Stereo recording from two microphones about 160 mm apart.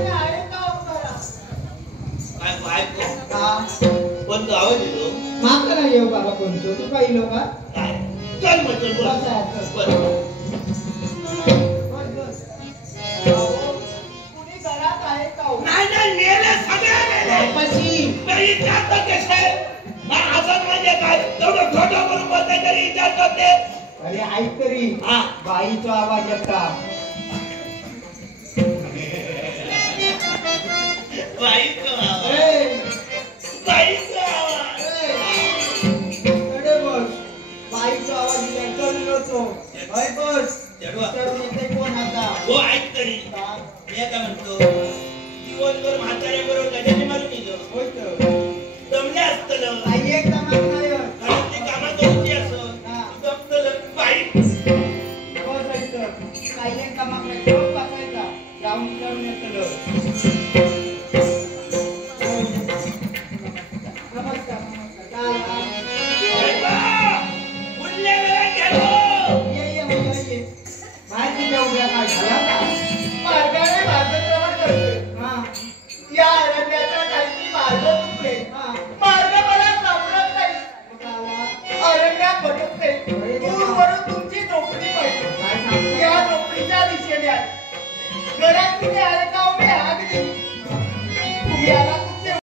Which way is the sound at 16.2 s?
45° left (ahead or behind).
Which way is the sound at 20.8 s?
45° left (ahead or behind).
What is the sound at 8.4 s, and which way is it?
Music, 45° left (ahead or behind).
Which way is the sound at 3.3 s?
45° left (ahead or behind).